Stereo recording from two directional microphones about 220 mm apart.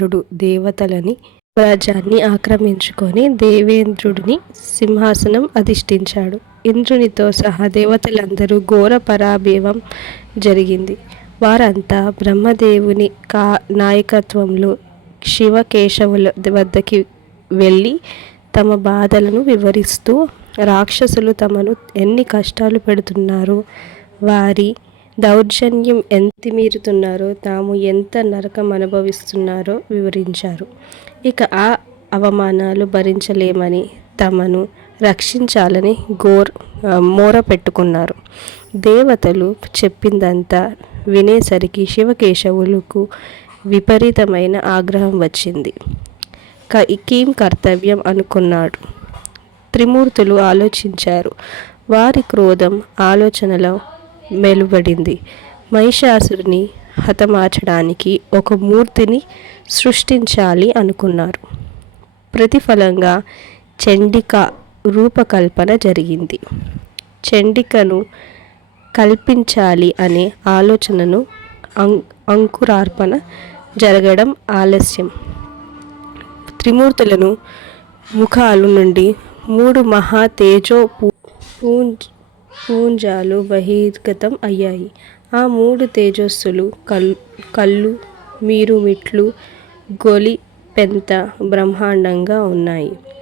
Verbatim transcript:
దేవతలని రాజ్యాన్ని ఆక్రమించుకొని దేవేంద్రుడిని సింహాసనం అధిష్ఠించాడు. ఇంద్రునితో సహా దేవతలందరూ ఘోర పరాభవం జరిగింది. వారంతా బ్రహ్మదేవుని కా నాయకత్వంలో శివకేశవుల వద్దకి వెళ్ళి తమ బాధలను వివరిస్తూ రాక్షసులు తమను ఎన్ని కష్టాలు పెడుతున్నారో, వారి దౌర్జన్యం ఎంత మీరుతున్నారో, తాము ఎంత నరకం అనుభవిస్తున్నారో వివరించారు. ఇక ఆ అవమానాలు భరించలేమని తమను రక్షించాలని గోర్ మోర పెట్టుకున్నారు. దేవతలు చెప్పిందంతా వినేసరికి శివకేశవులకు విపరీతమైన ఆగ్రహం వచ్చింది. కీం కర్తవ్యం అనుకున్నాడు. త్రిమూర్తులు ఆలోచించారు. వారి క్రోధం ఆలోచనలో మెలుబడింది. మహిషాసురుని హతమార్చడానికి ఒక మూర్తిని సృష్టించాలి అనుకున్నారు. ప్రతిఫలంగా చండిక రూపకల్పన జరిగింది. చండికను కల్పించాలి అనే ఆలోచనను అం అంకురార్పణ జరగడం ఆలస్యం. త్రిమూర్తులను ముఖాలు నుండి మూడు మహా తేజో పూంజ్ పూంజాలు బహిర్గతం అయ్యాయి. ఆ మూడు తేజస్సులు కల్ కళ్ళు మీరుమిట్లు గొలి పెంత బ్రహ్మాండంగా ఉన్నాయి.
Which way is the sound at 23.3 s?
50° right (ahead or behind).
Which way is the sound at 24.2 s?
50° right (ahead or behind).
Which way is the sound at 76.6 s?
50° right (ahead or behind).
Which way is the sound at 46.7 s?
45° right (ahead or behind).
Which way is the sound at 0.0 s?
45° right (ahead or behind).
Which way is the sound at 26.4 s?
35° right (ahead or behind).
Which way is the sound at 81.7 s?
30° right (ahead or behind).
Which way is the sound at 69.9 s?
50° right (ahead or behind).